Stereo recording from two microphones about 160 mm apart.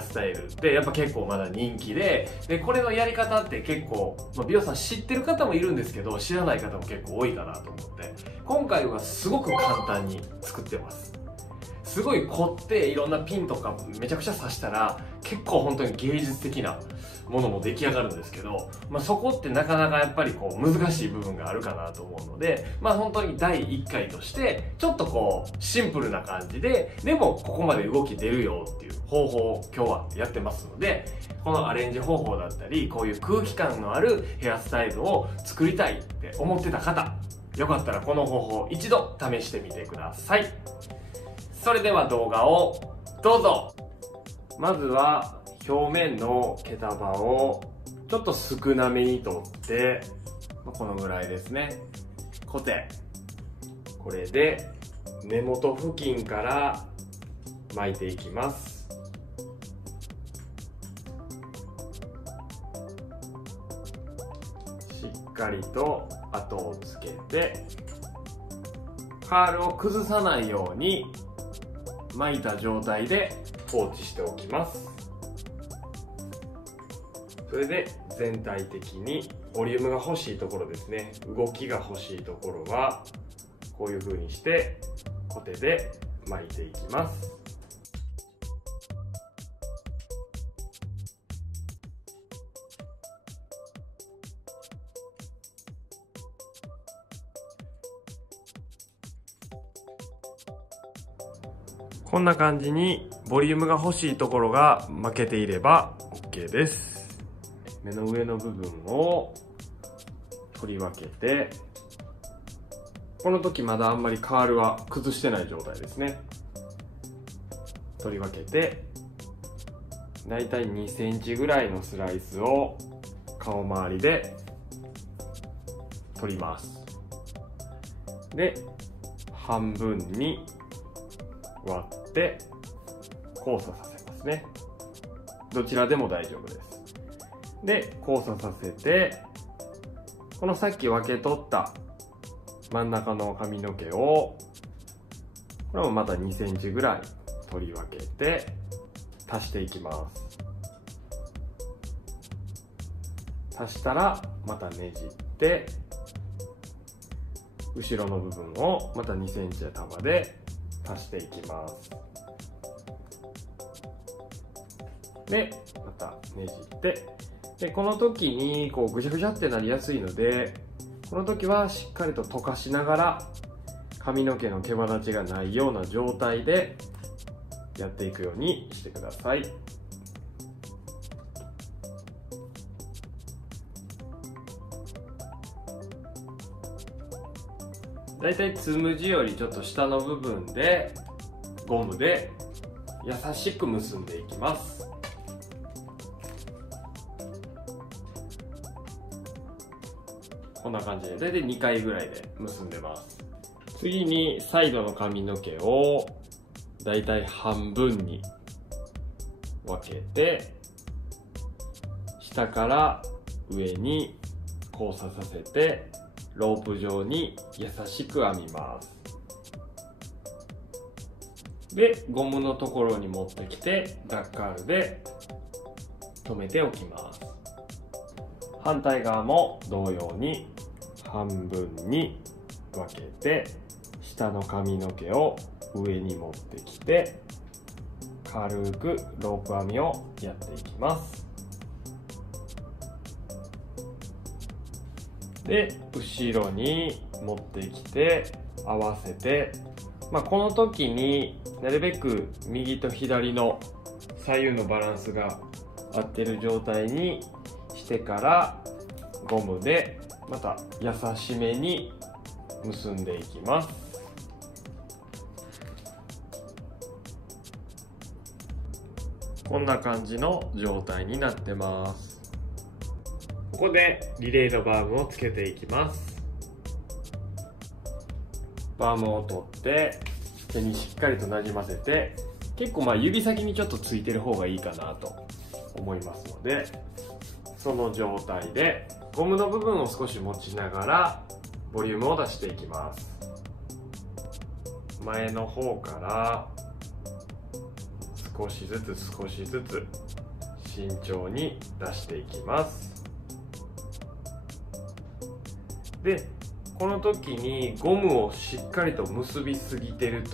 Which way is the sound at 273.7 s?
Centre (ahead or behind).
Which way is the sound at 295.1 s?
Centre (ahead or behind).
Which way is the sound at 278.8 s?
Centre (ahead or behind).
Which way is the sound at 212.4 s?
35° right (ahead or behind).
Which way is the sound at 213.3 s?
Centre (ahead or behind).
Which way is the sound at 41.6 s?
Centre (ahead or behind).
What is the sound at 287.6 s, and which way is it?
Speech, 20° right (ahead or behind).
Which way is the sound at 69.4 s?
Centre (ahead or behind).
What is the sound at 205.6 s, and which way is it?
Speech, centre (ahead or behind).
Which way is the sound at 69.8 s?
20° right (ahead or behind).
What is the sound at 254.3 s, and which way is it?
Speech, 60° right (ahead or behind).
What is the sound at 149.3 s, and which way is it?
Speech, 20° right (ahead or behind).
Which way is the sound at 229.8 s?
Centre (ahead or behind).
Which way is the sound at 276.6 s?
Centre (ahead or behind).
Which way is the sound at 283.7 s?
40° right (ahead or behind).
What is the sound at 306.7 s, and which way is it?
Speech, centre (ahead or behind).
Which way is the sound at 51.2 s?
Centre (ahead or behind).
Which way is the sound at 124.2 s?
Centre (ahead or behind).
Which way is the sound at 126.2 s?
20° right (ahead or behind).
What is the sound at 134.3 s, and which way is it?
Speech, 20° right (ahead or behind).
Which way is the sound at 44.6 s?
20° right (ahead or behind).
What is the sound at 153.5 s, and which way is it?
Speech, 20° right (ahead or behind).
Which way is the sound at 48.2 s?
20° right (ahead or behind).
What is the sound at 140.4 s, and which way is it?
Speech, 20° right (ahead or behind).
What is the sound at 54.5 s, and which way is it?
Speech, centre (ahead or behind).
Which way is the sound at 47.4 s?
Centre (ahead or behind).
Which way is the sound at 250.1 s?
25° right (ahead or behind).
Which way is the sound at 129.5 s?
Centre (ahead or behind).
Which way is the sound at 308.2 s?
10° right (ahead or behind).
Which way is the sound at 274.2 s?
70° right (ahead or behind).